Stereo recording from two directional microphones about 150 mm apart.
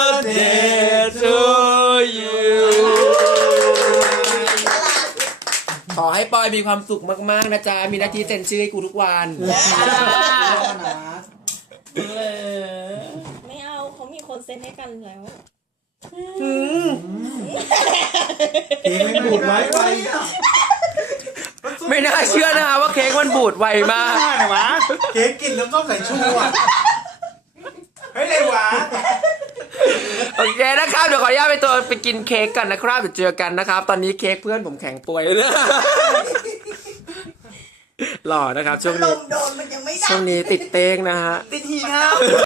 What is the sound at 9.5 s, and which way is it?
Speech, 45° left (ahead or behind).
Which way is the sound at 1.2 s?
Centre (ahead or behind).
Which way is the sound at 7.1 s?
60° left (ahead or behind).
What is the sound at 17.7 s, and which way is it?
Speech, 45° left (ahead or behind).